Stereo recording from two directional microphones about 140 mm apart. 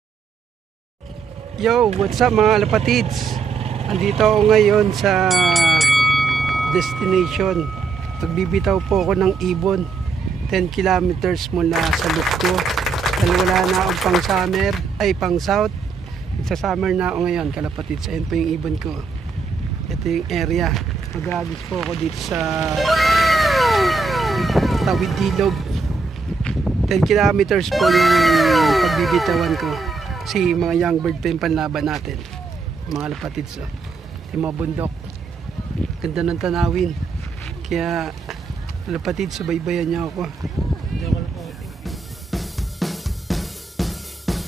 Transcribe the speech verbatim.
Yo, what's up mga alapatids? Andito ako ngayon sa destination. Nagbibitaw po ako ng ibon ten kilometers mula sa Lukto. Dahil wala na akong pang summer, ay pang south. Sa summer na ako ngayon, kalapatids. Ayun po yung ibon ko. Ito yung area. Mag-agis po ako dito sa Tawid Dilog. ten kilometers po yung pagbibitawan ko. Si mga young bird pa yung panlaban natin, mga alapatids. Oh. Yung mga bundok, ganda ng tanawin. Kaya alapatids, subaybayan niyo ako.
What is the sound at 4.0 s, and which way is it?
Speech, centre (ahead or behind).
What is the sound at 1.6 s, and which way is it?
Speech, centre (ahead or behind).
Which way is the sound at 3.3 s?
45° right (ahead or behind).